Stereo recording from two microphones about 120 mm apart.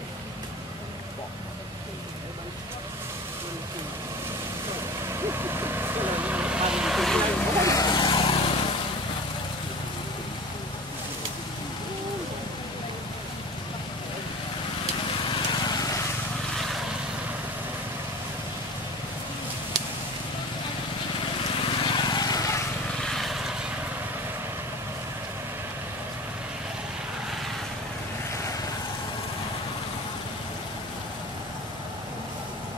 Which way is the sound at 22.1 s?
35° left (ahead or behind).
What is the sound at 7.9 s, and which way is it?
Vehicle, 40° left (ahead or behind).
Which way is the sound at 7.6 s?
25° left (ahead or behind).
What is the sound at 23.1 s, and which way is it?
Vehicle, centre (ahead or behind).